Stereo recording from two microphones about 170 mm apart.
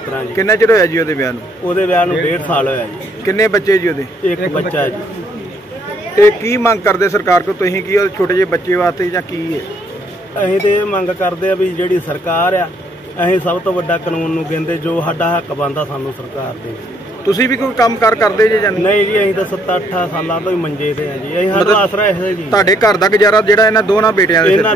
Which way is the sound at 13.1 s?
10° left (ahead or behind).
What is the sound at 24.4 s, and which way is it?
Speech, 5° left (ahead or behind).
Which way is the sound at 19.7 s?
10° left (ahead or behind).